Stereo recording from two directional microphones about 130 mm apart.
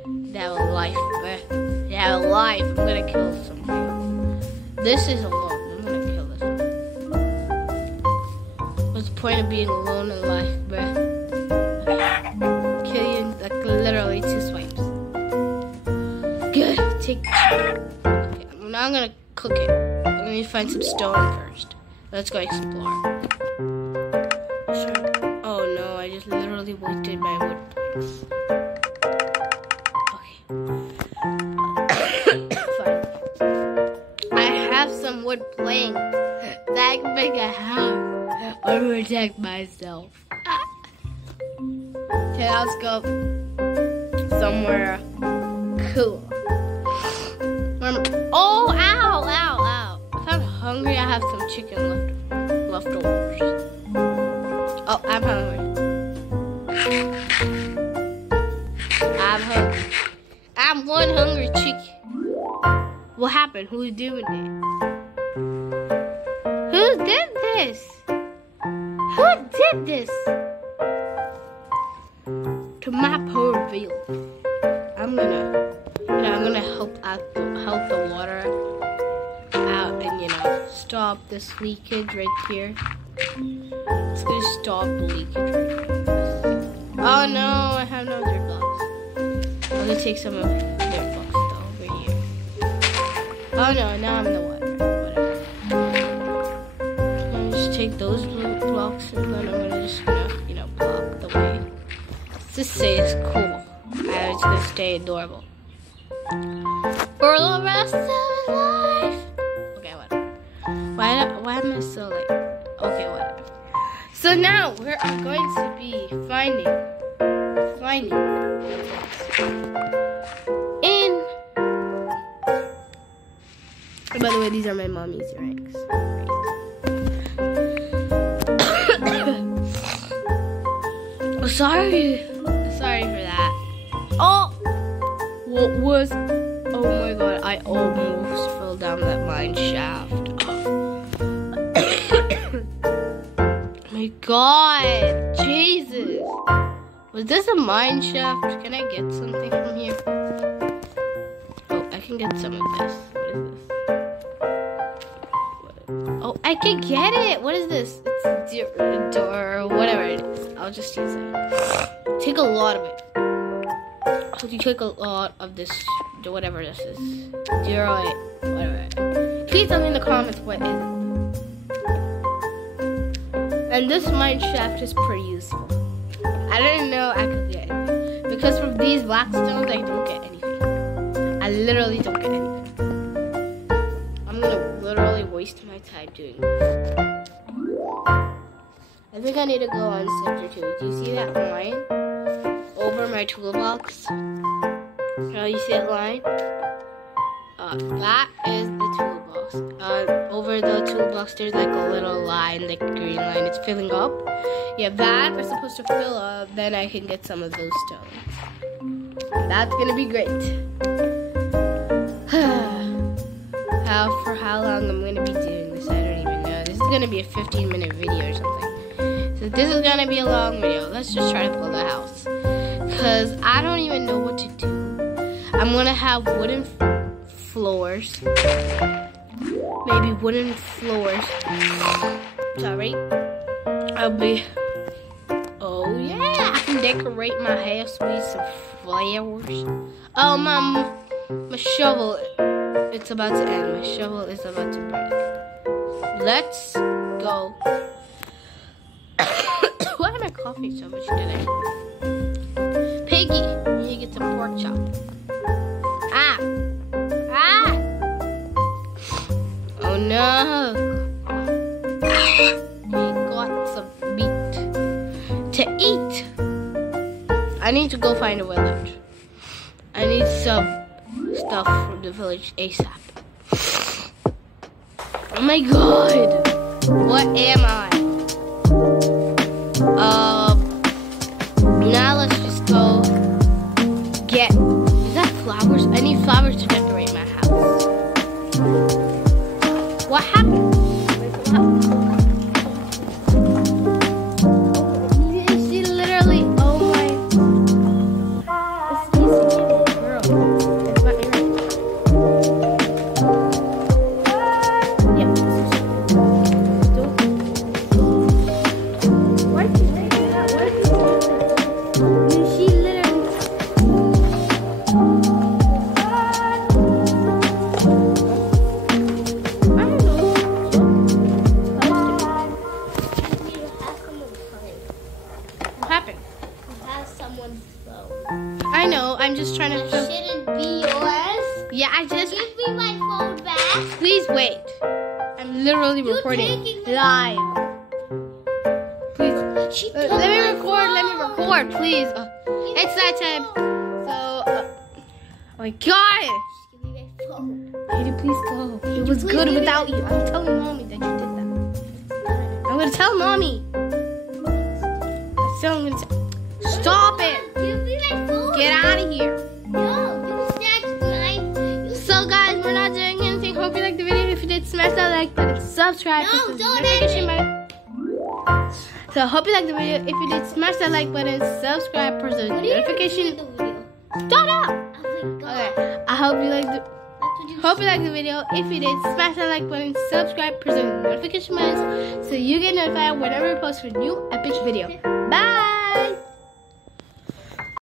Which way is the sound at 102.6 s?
10° right (ahead or behind).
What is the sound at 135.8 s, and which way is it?
Speech, 20° right (ahead or behind).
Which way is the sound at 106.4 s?
10° right (ahead or behind).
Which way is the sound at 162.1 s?
25° right (ahead or behind).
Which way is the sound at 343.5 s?
Centre (ahead or behind).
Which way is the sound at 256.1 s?
20° right (ahead or behind).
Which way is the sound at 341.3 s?
Centre (ahead or behind).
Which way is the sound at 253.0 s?
20° right (ahead or behind).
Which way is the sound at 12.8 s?
20° right (ahead or behind).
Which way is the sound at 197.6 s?
25° right (ahead or behind).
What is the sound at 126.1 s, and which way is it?
Music, centre (ahead or behind).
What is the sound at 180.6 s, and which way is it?
Music, centre (ahead or behind).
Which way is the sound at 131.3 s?
20° right (ahead or behind).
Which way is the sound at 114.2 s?
15° right (ahead or behind).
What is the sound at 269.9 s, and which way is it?
Music, 15° right (ahead or behind).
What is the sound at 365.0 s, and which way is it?
Music, 5° left (ahead or behind).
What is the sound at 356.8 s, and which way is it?
A child's voice, centre (ahead or behind).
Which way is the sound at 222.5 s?
15° right (ahead or behind).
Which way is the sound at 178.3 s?
25° right (ahead or behind).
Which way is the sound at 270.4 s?
15° right (ahead or behind).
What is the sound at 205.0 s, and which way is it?
Speech, 25° right (ahead or behind).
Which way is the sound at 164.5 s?
20° right (ahead or behind).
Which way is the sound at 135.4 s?
25° right (ahead or behind).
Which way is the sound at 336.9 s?
20° left (ahead or behind).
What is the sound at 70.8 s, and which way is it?
Music, 10° left (ahead or behind).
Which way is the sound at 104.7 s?
10° right (ahead or behind).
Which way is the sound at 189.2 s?
30° right (ahead or behind).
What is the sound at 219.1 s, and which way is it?
Speech, 20° right (ahead or behind).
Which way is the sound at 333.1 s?
Centre (ahead or behind).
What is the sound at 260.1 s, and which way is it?
Music, 25° right (ahead or behind).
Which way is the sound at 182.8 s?
Centre (ahead or behind).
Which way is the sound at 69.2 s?
20° right (ahead or behind).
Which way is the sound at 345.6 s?
5° left (ahead or behind).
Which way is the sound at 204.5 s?
25° right (ahead or behind).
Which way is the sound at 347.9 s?
20° left (ahead or behind).